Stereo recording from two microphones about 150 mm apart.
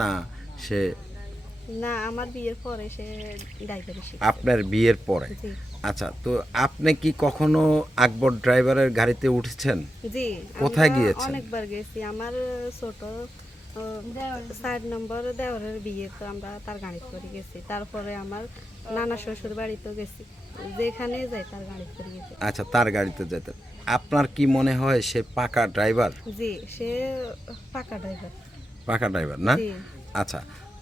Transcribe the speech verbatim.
না সে না আমার বিয়ের পরে সে ড্রাইভারি শিখছে। আপনার বিয়ের পরে? আচ্ছা, তো আপনি কি কখনো আকবর ড্রাইভারের গাড়িতে উঠেছেন? জি। কোথায় গিয়েছেন? অনেকবার গেছি। আমার ছোট চার নম্বর দেওরের বিয়ে তো আমরা তার গাড়ি করে গেছি। তারপরে আমার নানা শ্বশুর বাড়িতেও গেছি, যেখানে যাই তার গাড়ি করে গেছি। আচ্ছা, তার গাড়িতে যেতেন। আপনার কি মনে হয় সে পাকা ড্রাইভার? জি, সে পাকা ড্রাইভার। পাকা ড্রাইভার না? আচ্ছা,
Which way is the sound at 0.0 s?
Centre (ahead or behind).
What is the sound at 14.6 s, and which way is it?
Speech, 5° left (ahead or behind).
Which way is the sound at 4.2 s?
Centre (ahead or behind).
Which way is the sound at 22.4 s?
Centre (ahead or behind).